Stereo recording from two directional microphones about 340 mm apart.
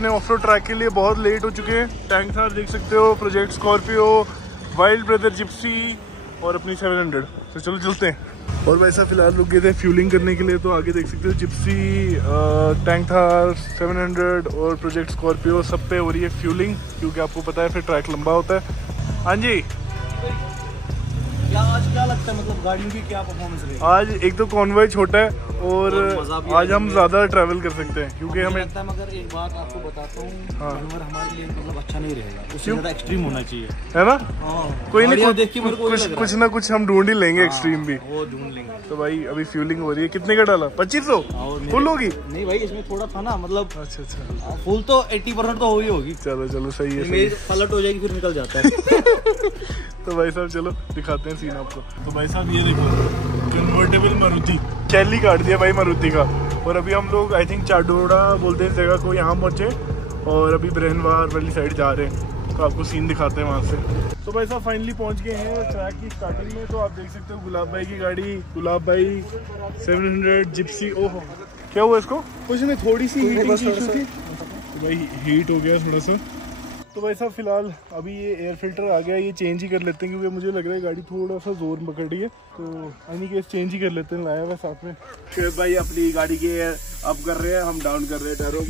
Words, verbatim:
Of road track के लिए बहुत लेट हो चुके हैं। टैंक थार देख सकते हो, project Scorpio, wild brother Gypsy और अपनी सेवन हंड्रेड। तो चलो चलते हैं। और वैसा फिलहाल रुक गए थे फ्यूलिंग करने के लिए, तो आगे देख सकते हो Gypsy, tank Thar, seven hundred और प्रोजेक्ट स्कॉर्पियो सब पे हो रही है फ्यूलिंग, क्योंकि आपको पता है फिर ट्रैक लंबा होता है। हाँ जी, क्या आज क्या लगता है, मतलब गाड़ियों की क्या परफॉर्मेंस रहेगी? आज एक तो कॉन्वॉय छोटा है और, और आज हम ज़्यादा ट्रैवल कर सकते हैं, क्योंकि हमें लगता है। मगर एक बात आपको बताता हूँ, हाँ। हमारे लिए मतलब अच्छा नहीं रहेगा, उससे ज़्यादा एक्सट्रीम होना चाहिए, है ना? हाँ। कोई नहीं, कुछ कुछ ना कुछ हम ढूंढ ही लेंगे। एक्सट्रीम भी वो ढूंढ लेंगे। तो भाई अभी फ्यूलिंग हो रही है। कितने का डाला? पच्चीस सौ फुल होगी? नहीं भाई, इसमें थोड़ा था ना, मतलब अच्छा अच्छा फुल तो एट्टी परसेंट तो हो ही होगी। चलो चलो सही है, पलट हो जाएगी फिर निकल जाता है। तो भाई साहब चलो दिखाते हैं सीन आपको। तो भाई साहब ये देखो, कन्वर्टेबल मारुति, शैली काट दिया भाई मारुति का। और अभी हम लोग आई थिंक चाडोड़ा बोलते हैं इस जगह को, यहाँ पहुँचे और अभी ब्रहनवार वाली साइड जा रहे हैं। तो आपको सीन दिखाते हैं वहाँ से। तो भाई साहब फाइनली पहुँच गए हैं ट्रैक की स्टार्टिंग में। तो आप देख सकते हो गुलाब भाई की गाड़ी, गुलाब भाई सेवन हंड्रेड जिप्सी। ओहो क्या हुआ इसको? कुछ नहीं, थोड़ी सी हीटिंग की इशू थी भाई, हीट हो गया थोड़ा सा। तो भाई साहब फिलहाल अभी ये एयर फिल्टर आ गया, ये चेंज ही कर लेते हैं, क्योंकि मुझे लग रहा है गाड़ी थोड़ा सा जोर पकड़ रही है। तो यानी कि चेंज ही कर लेते हैं, लाया हुआ साथ में। शेख भाई अपनी गाड़ी के अप कर रहे हैं, हम डाउन कर रहे हैं टायरों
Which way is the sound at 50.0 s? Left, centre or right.
Centre.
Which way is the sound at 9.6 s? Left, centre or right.
Centre.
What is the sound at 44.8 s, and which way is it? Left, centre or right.
Speech, centre.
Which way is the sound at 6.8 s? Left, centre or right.
Centre.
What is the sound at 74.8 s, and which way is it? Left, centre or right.
Speech, left.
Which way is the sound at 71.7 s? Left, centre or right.
Centre.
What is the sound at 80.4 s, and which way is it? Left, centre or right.
Speech, centre.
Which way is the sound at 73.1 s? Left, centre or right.
Right.